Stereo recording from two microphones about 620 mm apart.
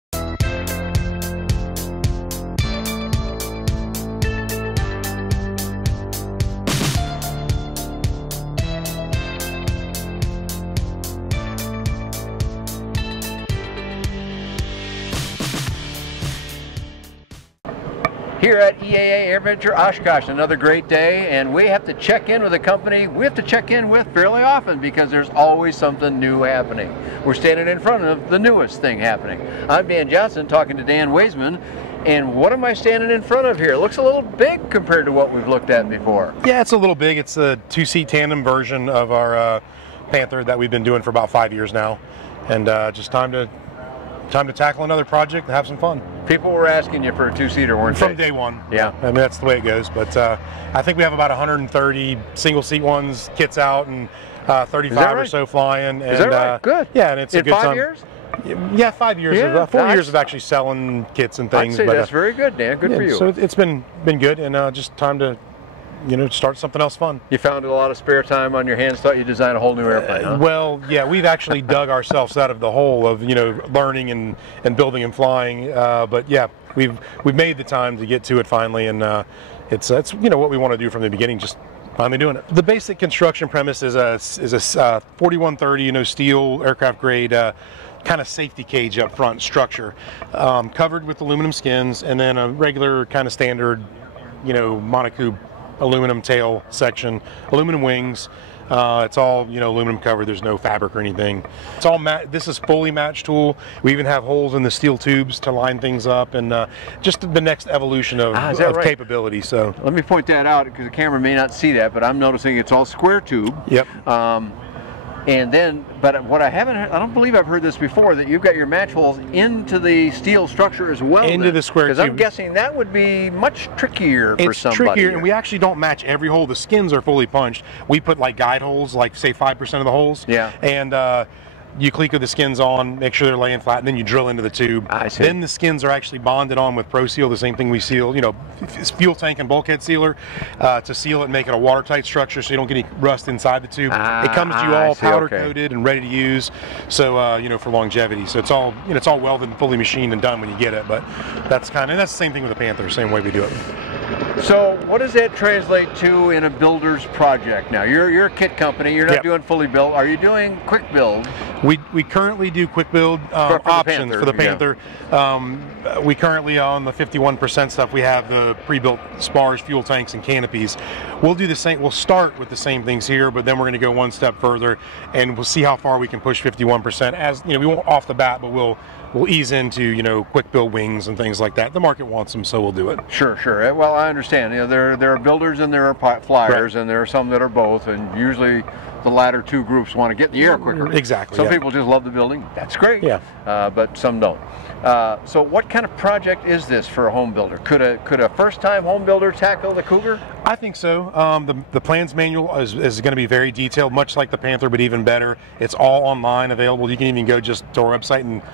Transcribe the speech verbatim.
Here at E A A AirVenture Oshkosh, another great day, and we have to check in with a company we have to check in with fairly often because there's always something new happening. We're standing in front of the newest thing happening. I'm Dan Johnson talking to Dan Waisman, and what am I standing in front of here? It looks a little big compared to what we've looked at before. Yeah, it's a little big. It's a two-seat tandem version of our uh, Panther that we've been doing for about five years now, and uh, just time to Time to tackle another project and have some fun. People were asking you for a two-seater, weren't they? From day one. Yeah. I mean, that's the way it goes. But uh, I think we have about one hundred thirty single-seat ones, kits out, and uh, thirty-five right? or so flying. And, Is that right? Uh, good. Yeah, and it's In a good five time. years? Yeah, five years. Yeah, uh, four years of actually selling kits and things. I'd say but, that's uh, very good, Dan. Good yeah, for you. So it's been been good, and uh, just time to, you know, start something else fun. You found a lot of spare time on your hands, thought you'd design a whole new airplane, huh? Uh, well, yeah, we've actually dug ourselves out of the hole of, you know, learning and, and building and flying. Uh, but yeah, we've we've made the time to get to it finally, and uh, it's, it's, you know, what we want to do from the beginning, just finally doing it. The basic construction premise is a, is a uh, forty-one thirty, you know, steel aircraft grade uh, kind of safety cage up front structure, um, covered with aluminum skins, and then a regular kind of standard, you know, monocube aluminum tail section, aluminum wings. Uh, it's all, you know, aluminum covered. There's no fabric or anything. It's all mat. This is fully match tool. We even have holes in the steel tubes to line things up, and uh, just the next evolution of, ah, of right? capability. So let me point that out because the camera may not see that, but I'm noticing it's all square tube. Yep. Um, And then, but what I haven't heard, I don't believe I've heard this before, that you've got your match holes into the steel structure as well. Into then. the square tube. Because I'm guessing that would be much trickier for it's somebody. It's trickier, and we actually don't match every hole. The skins are fully punched. We put like guide holes, like say five percent of the holes. Yeah. And uh, you click the skins on, make sure they're laying flat, and then you drill into the tube. I see. Then the skins are actually bonded on with Pro Seal, the same thing we seal, you know, fuel tank and bulkhead sealer, uh, to seal it and make it a watertight structure so you don't get any rust inside the tube. Ah, it comes to you all powder okay. coated and ready to use, so uh, you know, for longevity. So it's all, you know, it's all welded and fully machined and done when you get it. But that's kind of, and that's the same thing with the Panther, same way we do it. So what does that translate to in a builder's project now? You're, you're a kit company, you're not yep. doing fully build. Are you doing quick build? We, we currently do quick build um, for, for options the for the Panther. Yeah. Um, we currently, on the fifty-one percent stuff, we have the pre-built spars, fuel tanks, and canopies. We'll do the same, we'll start with the same things here, but then we're going to go one step further, and we'll see how far we can push fifty-one percent. As, you know, we won't off the bat, but we'll We'll ease into, you know, quick build wings and things like that. The market wants them, so we'll do it. Sure, sure. Well, I understand. You know, there there are builders and there are flyers, right. and there are some that are both, and usually the latter two groups want to get in the air quicker. Exactly. Some yeah. people just love the building. That's great. Yeah. Uh, but some don't. Uh, so, what kind of project is this for a home builder? Could a could a first-time home builder tackle the Cougar? I think so. Um, the the plans manual is, is going to be very detailed, much like the Panther, but even better. It's all online available. You can even go just to our website and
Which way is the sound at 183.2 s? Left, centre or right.
Left.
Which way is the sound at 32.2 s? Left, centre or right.
Left.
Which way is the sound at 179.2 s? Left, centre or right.
Right.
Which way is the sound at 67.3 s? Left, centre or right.
Left.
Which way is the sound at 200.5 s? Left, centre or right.
Right.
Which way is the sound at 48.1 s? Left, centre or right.
Right.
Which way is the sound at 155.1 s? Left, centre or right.
Left.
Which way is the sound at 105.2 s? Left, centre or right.
Right.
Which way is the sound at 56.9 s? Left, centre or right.
Right.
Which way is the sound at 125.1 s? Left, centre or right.
Right.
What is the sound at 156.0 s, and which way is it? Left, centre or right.
Speech, left.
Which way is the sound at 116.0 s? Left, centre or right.
Left.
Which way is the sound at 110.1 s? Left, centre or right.
Left.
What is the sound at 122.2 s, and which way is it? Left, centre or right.
Speech, left.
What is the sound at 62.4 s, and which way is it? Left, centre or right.
Speech, left.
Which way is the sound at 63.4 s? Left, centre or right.
Right.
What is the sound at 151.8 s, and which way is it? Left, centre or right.
Speech, right.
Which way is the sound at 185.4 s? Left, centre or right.
Left.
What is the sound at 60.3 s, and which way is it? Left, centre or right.
Speech, right.